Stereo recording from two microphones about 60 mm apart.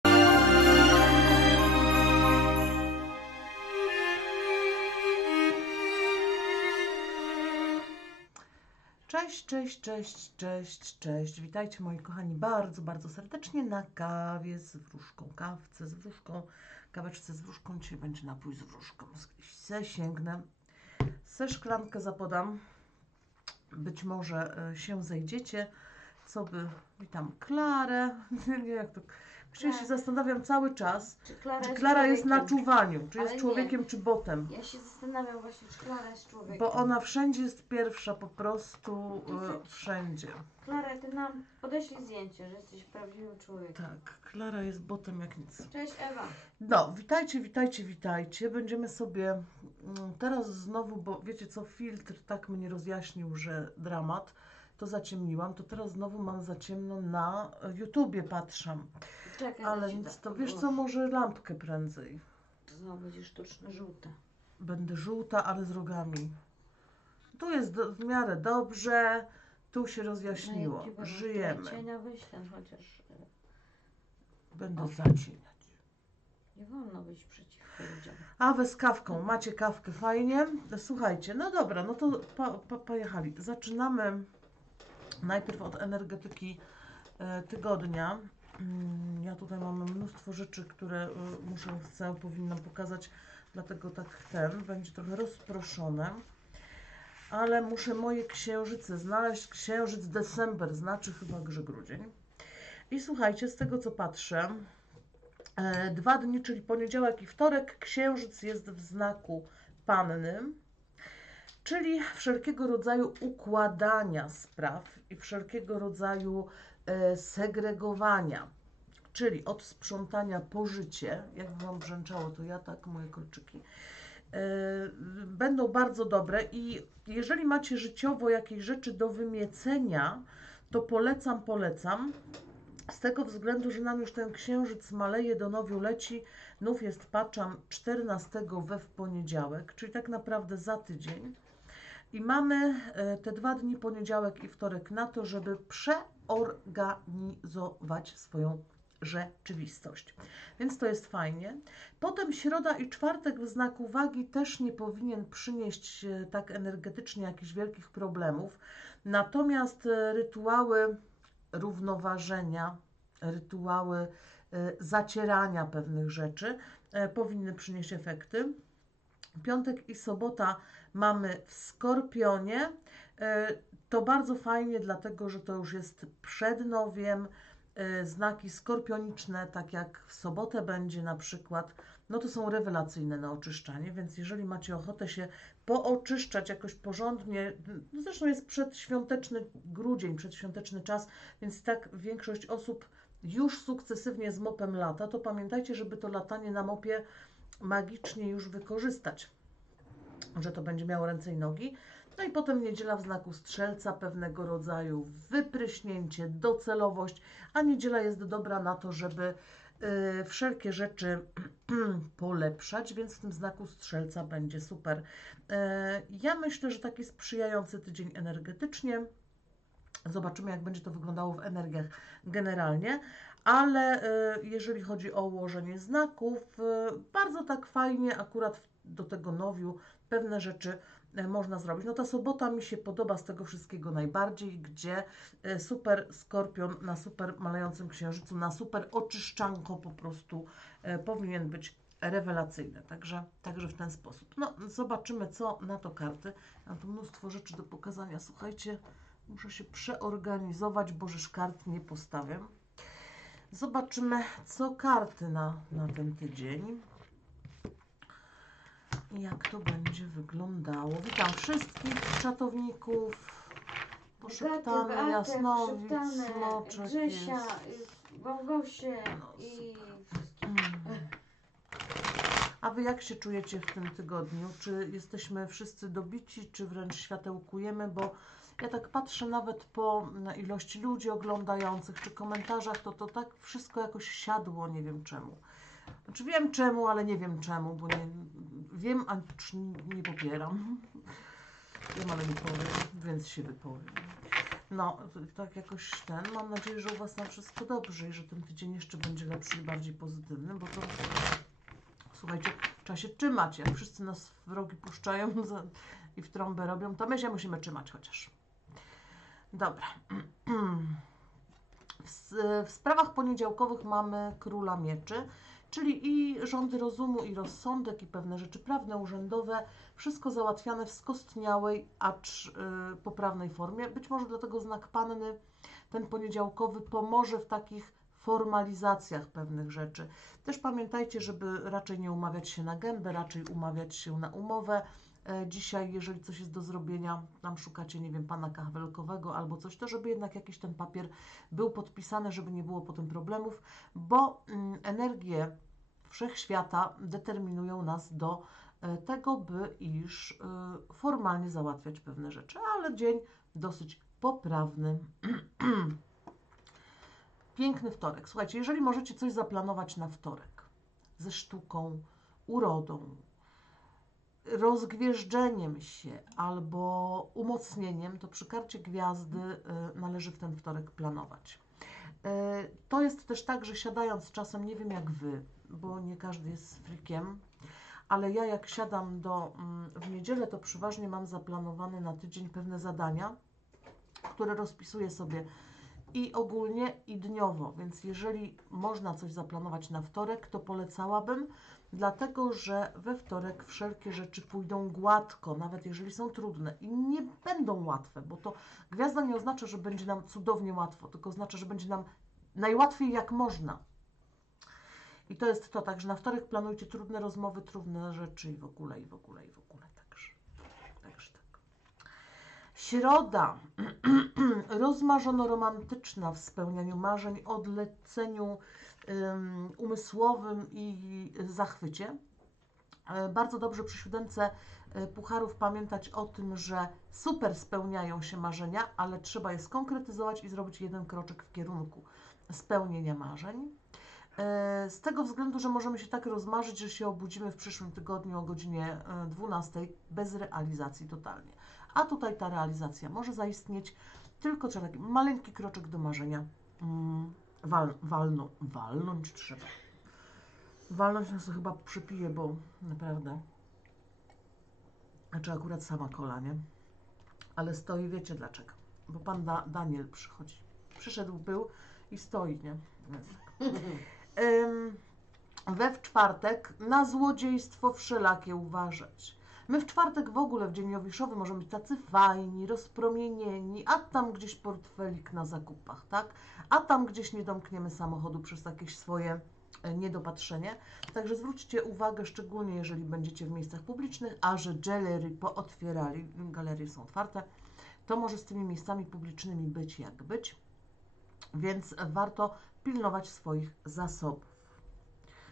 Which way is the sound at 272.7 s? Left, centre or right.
Centre.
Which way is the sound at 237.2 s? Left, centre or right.
Centre.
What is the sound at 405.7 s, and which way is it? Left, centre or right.
Speech, centre.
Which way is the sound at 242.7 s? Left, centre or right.
Centre.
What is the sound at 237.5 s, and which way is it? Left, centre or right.
Speech, centre.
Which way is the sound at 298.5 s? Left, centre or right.
Centre.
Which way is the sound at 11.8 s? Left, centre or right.
Centre.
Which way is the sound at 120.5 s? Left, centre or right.
Centre.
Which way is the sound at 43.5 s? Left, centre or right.
Centre.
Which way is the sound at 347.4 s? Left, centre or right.
Centre.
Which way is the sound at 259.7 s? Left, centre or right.
Centre.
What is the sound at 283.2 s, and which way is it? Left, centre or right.
Speech, centre.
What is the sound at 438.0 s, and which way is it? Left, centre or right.
Speech, centre.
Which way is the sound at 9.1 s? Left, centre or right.
Centre.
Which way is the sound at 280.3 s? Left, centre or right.
Centre.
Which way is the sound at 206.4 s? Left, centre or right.
Centre.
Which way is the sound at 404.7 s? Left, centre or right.
Centre.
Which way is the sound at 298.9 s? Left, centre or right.
Centre.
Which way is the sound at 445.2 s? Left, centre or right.
Centre.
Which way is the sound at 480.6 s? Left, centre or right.
Centre.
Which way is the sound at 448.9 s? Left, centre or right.
Centre.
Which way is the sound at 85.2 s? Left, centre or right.
Centre.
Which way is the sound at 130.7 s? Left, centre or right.
Centre.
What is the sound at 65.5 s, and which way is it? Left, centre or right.
Speech, centre.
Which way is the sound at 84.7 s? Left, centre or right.
Centre.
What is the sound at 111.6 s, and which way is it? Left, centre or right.
Speech, centre.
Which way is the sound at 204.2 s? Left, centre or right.
Centre.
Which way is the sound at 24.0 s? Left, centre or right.
Centre.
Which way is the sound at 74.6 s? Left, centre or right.
Centre.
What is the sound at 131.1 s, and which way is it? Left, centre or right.
Speech, centre.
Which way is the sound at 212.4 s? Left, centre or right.
Centre.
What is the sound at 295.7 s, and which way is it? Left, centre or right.
Speech, centre.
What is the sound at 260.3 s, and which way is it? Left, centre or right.
Speech, centre.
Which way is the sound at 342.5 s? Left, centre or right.
Centre.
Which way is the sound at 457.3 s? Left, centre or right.
Centre.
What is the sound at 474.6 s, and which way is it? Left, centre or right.
Speech, centre.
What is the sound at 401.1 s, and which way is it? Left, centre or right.
Speech, centre.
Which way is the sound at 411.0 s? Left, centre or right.
Centre.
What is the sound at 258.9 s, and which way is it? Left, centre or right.
Finger snapping, centre.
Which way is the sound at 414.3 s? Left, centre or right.
Centre.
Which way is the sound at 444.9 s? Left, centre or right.
Centre.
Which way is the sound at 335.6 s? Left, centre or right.
Centre.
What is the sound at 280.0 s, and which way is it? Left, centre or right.
Speech, right.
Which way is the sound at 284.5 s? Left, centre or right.
Centre.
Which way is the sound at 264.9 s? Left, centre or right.
Centre.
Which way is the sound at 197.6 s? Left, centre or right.
Centre.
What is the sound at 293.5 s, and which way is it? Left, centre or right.
Speech, centre.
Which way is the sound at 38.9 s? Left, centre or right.
Centre.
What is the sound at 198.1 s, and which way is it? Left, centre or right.
Speech, centre.